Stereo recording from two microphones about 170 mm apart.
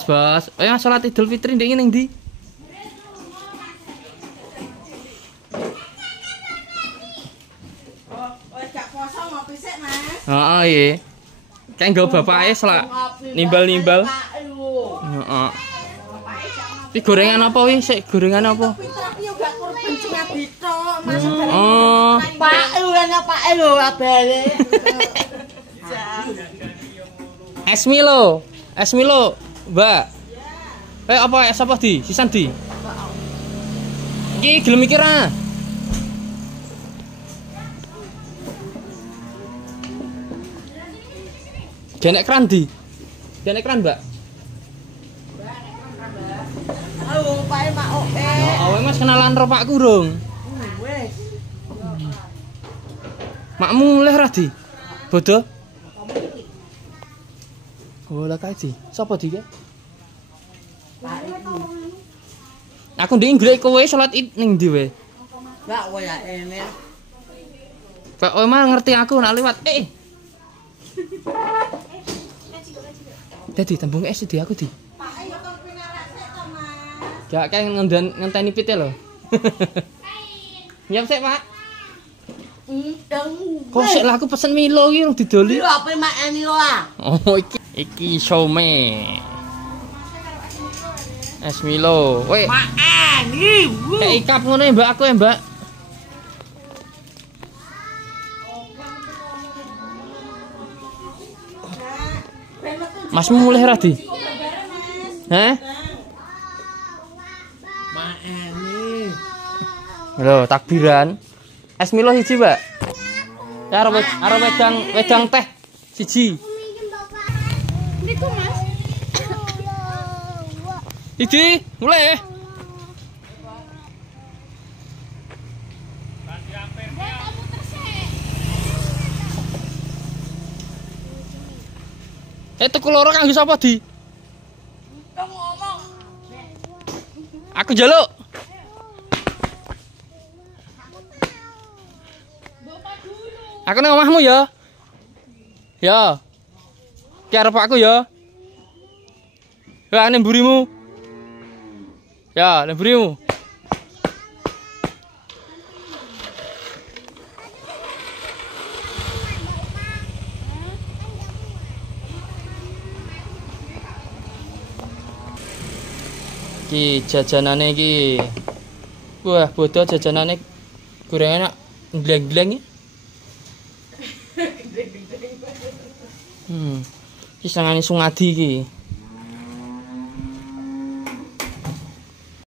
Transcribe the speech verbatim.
Bas, ayo sholat Idul Fitri ndek ning ndi? Oh, wis gak poso ngopi sik, Mas. Heeh, nggih. Kayak nggo bapake selak nimbal-nimbal. Heeh. Iki gorengan apa wi? Sik gorengan apa? Tapi yo gak kurban sing abito, Mas. Oh, Pak lho ana Pak lho abale. Es Milo. Es Milo. Mbak, eh apa es apa di? Sisan di? Iki gelem mikir ah. Genek keran di? Genek keran Mbak? Halo, Pak Mak Oke. Oh, Mas kenalan karo Pakku dong. Wes. Makmu mulih ra di? Bodoh. Oh, lah kae di. Sopo di ke? Aku ndek golek kowe salat Id ning ndi wae? Enggak kowe ya ene. Kok kowe mah ngerti aku nak liwat. Eh. Dadi tembung es di aku di. Pak ayo kon pinarek sik to, Mas. Gak kae ngendan ngenteni pite lho. Nyap sik, Pak. Ndang. Kok sik lah aku pesen Milo iki rung didoli. Lho ape mak Milo ah? Oh iki iki some. Es Milo. Weh. Maan iki. Kayak ikap ngono Mbak aku ya, Mbak. Masmu mulih ra di? Heh? Maan iki. Lho, takbiran. Es Milo siji, Mbak. Ya arep arep wedang wedang teh siji. Niku, Mas. Iki, mulai. Eh, tuku loro kanggo sapa di? Ngomong. Aku njaluk. Aku nang omahmu ya. Ya. Ki arep aku ya. Ya ning mburimu. Ya, ning mburimu. Iki jajanane iki. Wah, bodoh jajanane goreng enak. Gleng-gleng iki. Hmm. Iki sangane Sungadi iki.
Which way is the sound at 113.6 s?
15° right (ahead or behind).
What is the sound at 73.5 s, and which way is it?
Speech, 60° right (ahead or behind).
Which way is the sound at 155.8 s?
35° right (ahead or behind).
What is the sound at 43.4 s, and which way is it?
Laughter, 50° right (ahead or behind).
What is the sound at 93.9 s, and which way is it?
Speech, 35° right (ahead or behind).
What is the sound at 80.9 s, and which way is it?
Speech, 45° right (ahead or behind).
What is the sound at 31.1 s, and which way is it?
A man's voice, 35° right (ahead or behind).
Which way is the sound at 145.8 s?
20° right (ahead or behind).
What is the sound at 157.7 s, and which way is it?
Vehicle, 40° left (ahead or behind).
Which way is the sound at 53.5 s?
55° right (ahead or behind).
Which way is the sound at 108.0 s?
55° left (ahead or behind).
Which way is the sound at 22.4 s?
5° left (ahead or behind).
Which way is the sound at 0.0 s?
90° right.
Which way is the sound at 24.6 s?
45° right (ahead or behind).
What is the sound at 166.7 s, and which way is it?
Speech, 20° right (ahead or behind).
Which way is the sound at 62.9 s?
35° right (ahead or behind).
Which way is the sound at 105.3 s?
30° right (ahead or behind).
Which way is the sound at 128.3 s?
45° left (ahead or behind).